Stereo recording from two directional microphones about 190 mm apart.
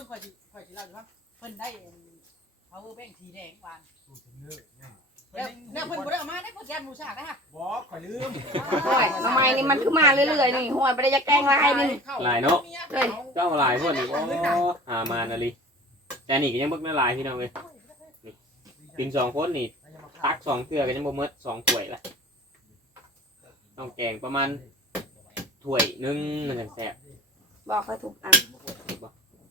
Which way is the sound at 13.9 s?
5° left (ahead or behind).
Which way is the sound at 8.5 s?
25° right (ahead or behind).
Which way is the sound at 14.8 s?
25° right (ahead or behind).